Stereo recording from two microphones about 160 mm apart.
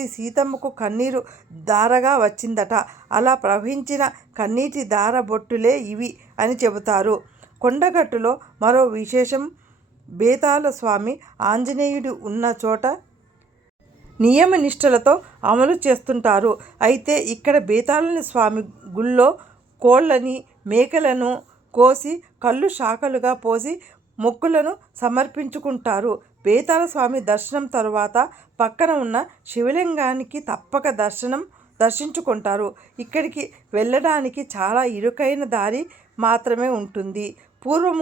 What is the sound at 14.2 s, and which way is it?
Speech, 10° right (ahead or behind).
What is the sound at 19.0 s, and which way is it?
A woman's voice, 10° right (ahead or behind).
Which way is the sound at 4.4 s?
20° right (ahead or behind).